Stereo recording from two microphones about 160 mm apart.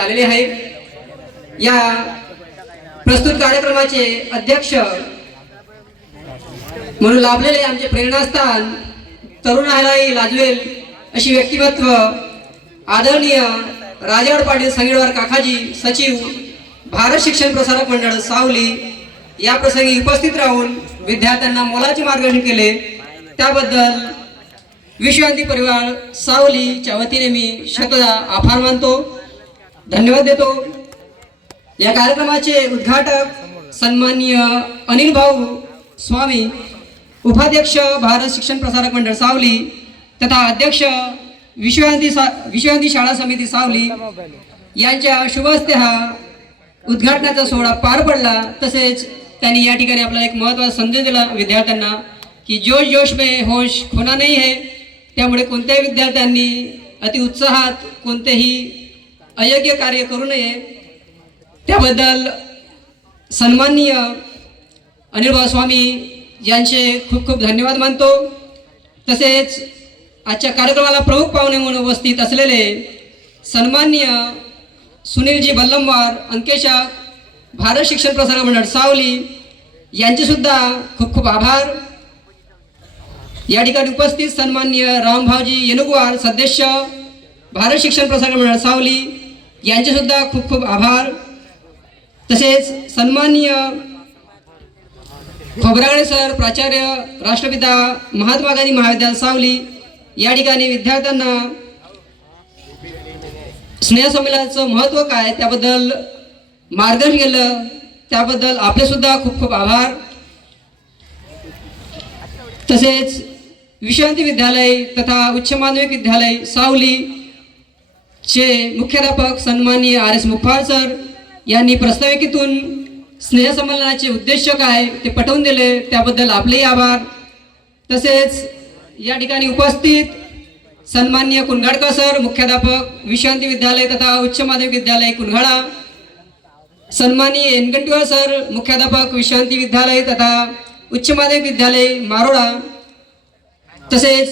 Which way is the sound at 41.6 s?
25° right (ahead or behind).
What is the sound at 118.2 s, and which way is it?
A man's voice, 30° right (ahead or behind).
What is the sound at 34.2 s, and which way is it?
A man's voice, 35° right (ahead or behind).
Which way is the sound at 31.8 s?
20° right (ahead or behind).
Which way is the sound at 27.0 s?
90° right.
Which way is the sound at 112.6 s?
30° right (ahead or behind).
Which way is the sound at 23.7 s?
30° right (ahead or behind).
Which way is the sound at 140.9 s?
Centre (ahead or behind).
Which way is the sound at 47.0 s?
25° right (ahead or behind).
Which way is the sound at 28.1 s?
25° right (ahead or behind).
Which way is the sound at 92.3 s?
30° right (ahead or behind).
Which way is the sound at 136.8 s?
25° right (ahead or behind).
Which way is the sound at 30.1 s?
30° right (ahead or behind).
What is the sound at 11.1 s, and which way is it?
A man's voice, centre (ahead or behind).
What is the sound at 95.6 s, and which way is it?
A man's voice, 35° right (ahead or behind).